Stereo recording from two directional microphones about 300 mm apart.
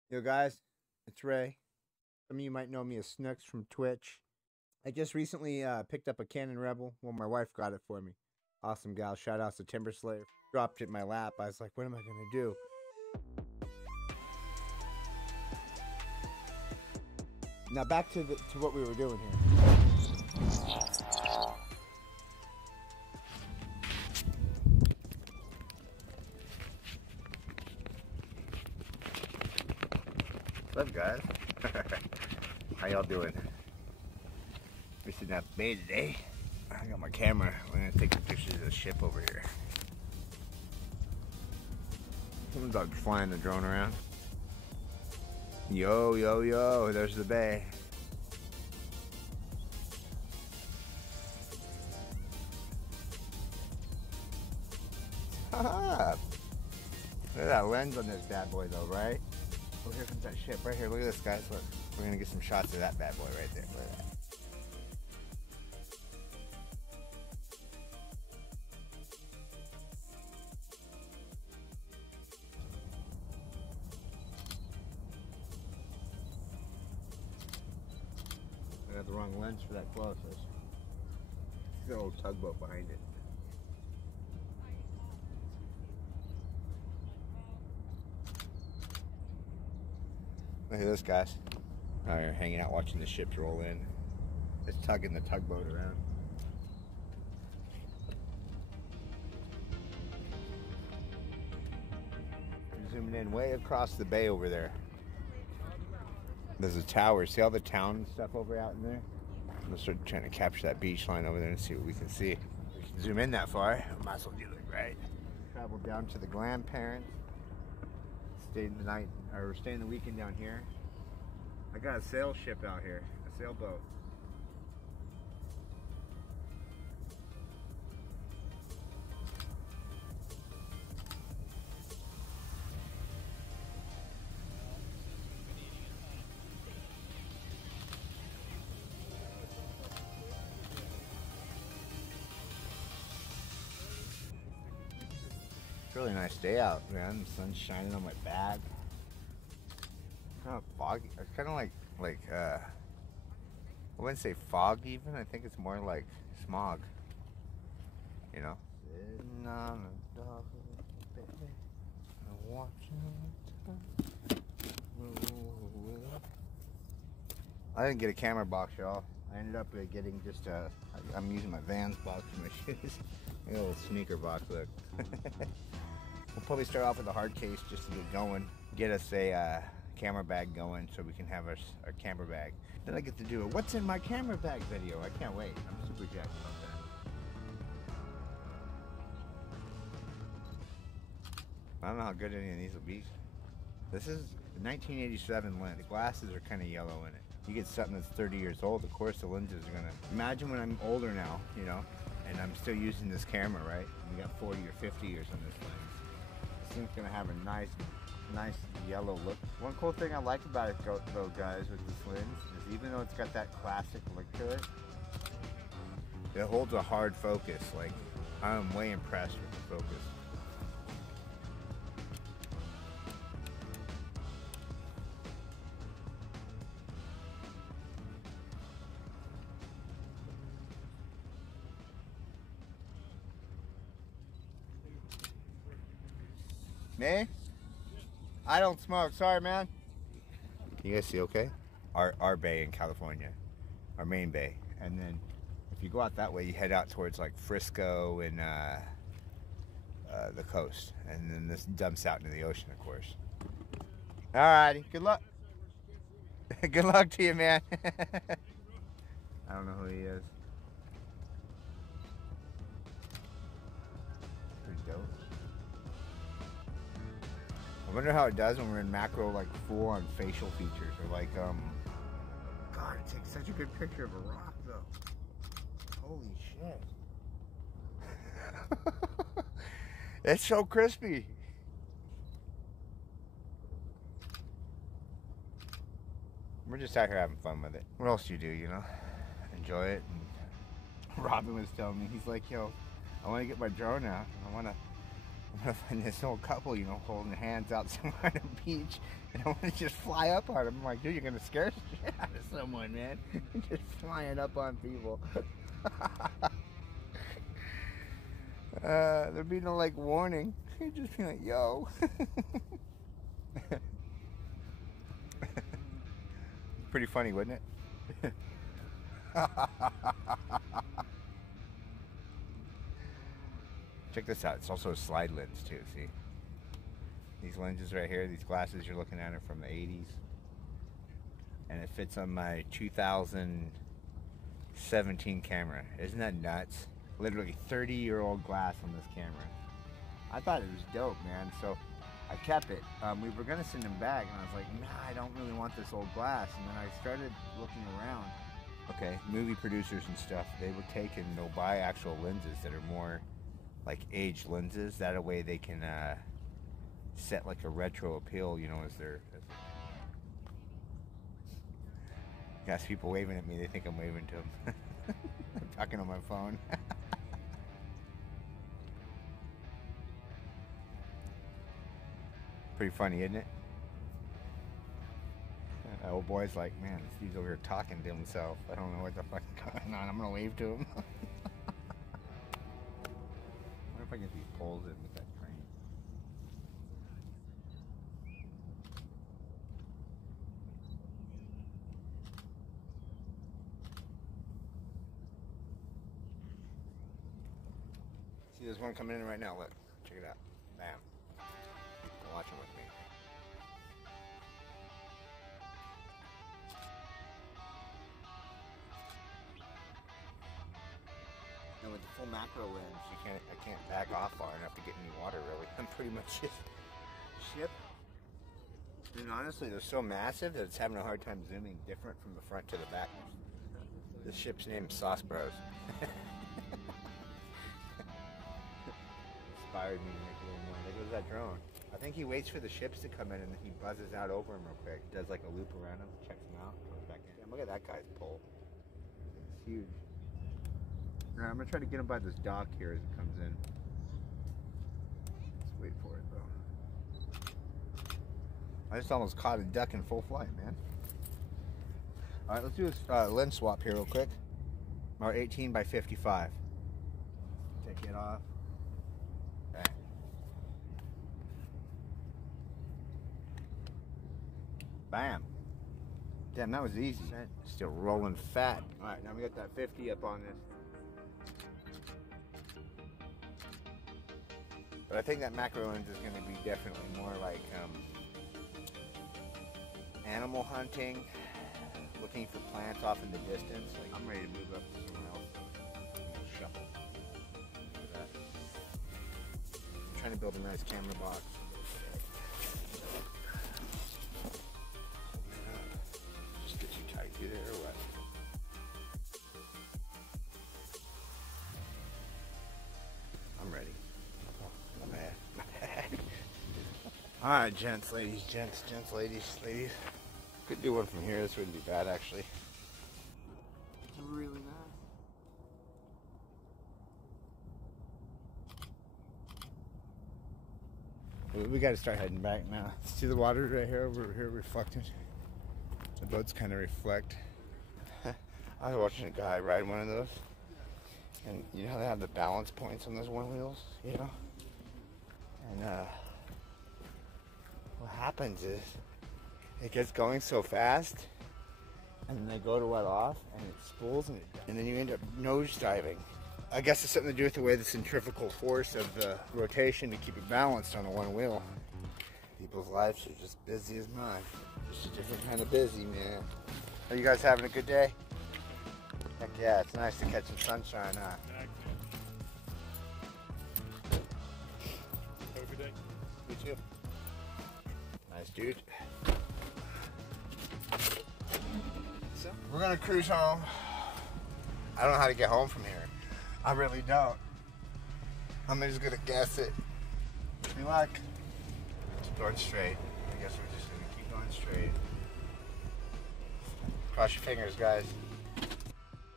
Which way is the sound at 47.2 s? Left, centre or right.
Centre.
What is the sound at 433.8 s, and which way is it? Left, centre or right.
Speech, centre.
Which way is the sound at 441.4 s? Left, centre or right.
Centre.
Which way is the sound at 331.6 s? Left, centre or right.
Centre.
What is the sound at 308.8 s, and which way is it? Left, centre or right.
Speech, centre.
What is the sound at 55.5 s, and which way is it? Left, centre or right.
Speech, centre.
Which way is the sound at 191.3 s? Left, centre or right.
Centre.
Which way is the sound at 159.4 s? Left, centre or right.
Centre.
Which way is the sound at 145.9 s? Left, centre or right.
Centre.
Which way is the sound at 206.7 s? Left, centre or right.
Centre.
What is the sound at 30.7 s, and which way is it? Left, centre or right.
Speech, centre.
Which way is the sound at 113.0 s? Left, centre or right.
Centre.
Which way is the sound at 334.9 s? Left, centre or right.
Centre.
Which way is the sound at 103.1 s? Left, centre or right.
Centre.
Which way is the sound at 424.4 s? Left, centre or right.
Centre.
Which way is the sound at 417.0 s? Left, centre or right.
Centre.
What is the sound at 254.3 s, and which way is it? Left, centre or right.
Speech, centre.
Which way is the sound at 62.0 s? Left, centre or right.
Centre.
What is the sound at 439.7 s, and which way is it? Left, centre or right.
Speech, centre.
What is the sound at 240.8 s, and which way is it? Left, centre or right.
Speech, centre.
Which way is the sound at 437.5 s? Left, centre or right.
Centre.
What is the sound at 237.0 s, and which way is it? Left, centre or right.
Speech, centre.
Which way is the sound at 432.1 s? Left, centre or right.
Centre.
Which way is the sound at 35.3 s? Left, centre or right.
Centre.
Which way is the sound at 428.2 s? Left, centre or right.
Centre.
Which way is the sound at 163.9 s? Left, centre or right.
Centre.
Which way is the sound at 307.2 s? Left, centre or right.
Centre.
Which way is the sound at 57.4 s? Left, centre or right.
Centre.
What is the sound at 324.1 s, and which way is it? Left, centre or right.
Speech, centre.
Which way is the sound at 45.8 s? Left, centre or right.
Centre.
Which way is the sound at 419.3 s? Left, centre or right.
Centre.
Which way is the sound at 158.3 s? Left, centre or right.
Centre.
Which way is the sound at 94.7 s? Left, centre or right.
Right.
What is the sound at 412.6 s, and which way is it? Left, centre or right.
Speech, centre.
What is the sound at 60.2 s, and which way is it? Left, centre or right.
Speech, centre.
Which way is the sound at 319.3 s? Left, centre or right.
Centre.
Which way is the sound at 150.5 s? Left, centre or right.
Centre.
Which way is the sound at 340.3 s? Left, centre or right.
Centre.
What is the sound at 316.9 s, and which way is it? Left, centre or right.
Speech, centre.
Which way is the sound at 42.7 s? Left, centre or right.
Centre.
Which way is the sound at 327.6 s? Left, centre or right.
Centre.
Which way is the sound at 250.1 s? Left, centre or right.
Left.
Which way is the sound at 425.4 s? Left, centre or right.
Centre.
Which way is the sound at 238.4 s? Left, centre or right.
Centre.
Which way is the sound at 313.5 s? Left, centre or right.
Centre.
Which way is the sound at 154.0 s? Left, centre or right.
Centre.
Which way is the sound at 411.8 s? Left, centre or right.
Centre.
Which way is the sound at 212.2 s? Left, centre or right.
Centre.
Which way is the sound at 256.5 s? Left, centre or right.
Centre.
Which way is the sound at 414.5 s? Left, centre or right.
Centre.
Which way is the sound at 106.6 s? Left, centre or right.
Left.